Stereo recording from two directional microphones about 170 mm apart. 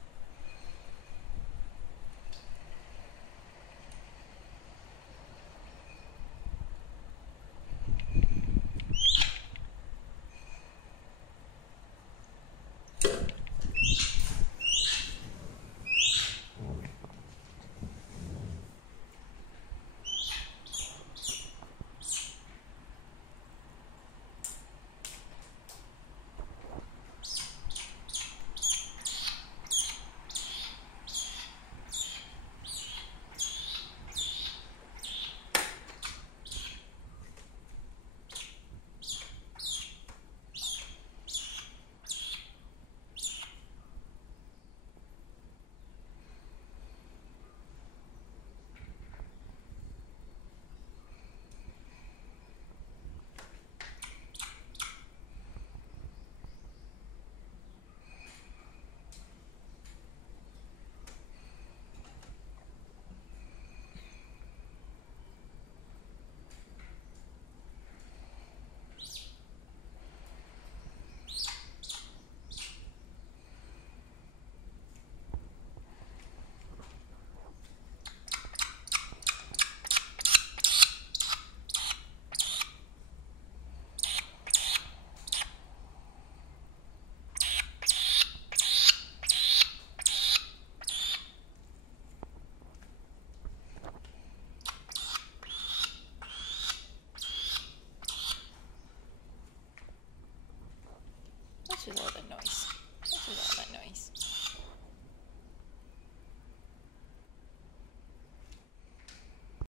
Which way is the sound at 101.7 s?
15° right (ahead or behind).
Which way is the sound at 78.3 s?
30° right (ahead or behind).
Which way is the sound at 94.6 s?
20° right (ahead or behind).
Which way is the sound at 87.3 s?
50° right (ahead or behind).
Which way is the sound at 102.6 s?
15° right (ahead or behind).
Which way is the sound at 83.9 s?
40° right (ahead or behind).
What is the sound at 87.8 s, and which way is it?
Bird, 40° right (ahead or behind).